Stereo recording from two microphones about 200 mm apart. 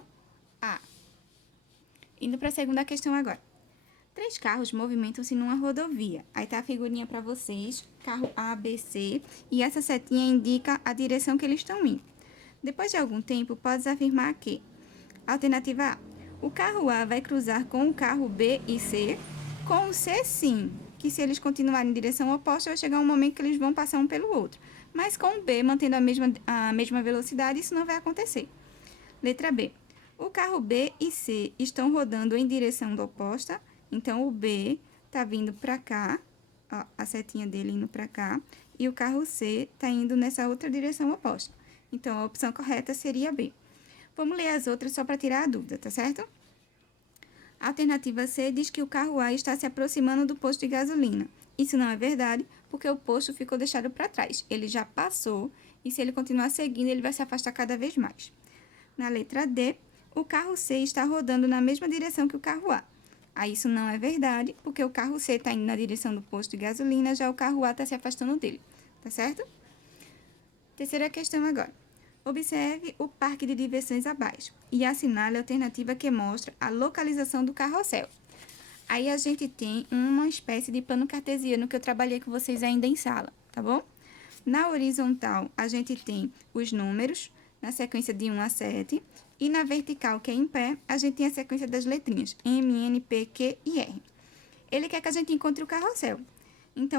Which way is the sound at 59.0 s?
45° left (ahead or behind).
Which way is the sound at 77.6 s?
45° left (ahead or behind).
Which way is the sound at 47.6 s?
50° left (ahead or behind).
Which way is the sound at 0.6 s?
40° left (ahead or behind).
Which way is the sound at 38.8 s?
45° left (ahead or behind).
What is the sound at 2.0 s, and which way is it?
A woman's voice, 35° left (ahead or behind).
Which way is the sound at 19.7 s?
50° left (ahead or behind).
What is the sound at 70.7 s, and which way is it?
A woman's voice, 40° left (ahead or behind).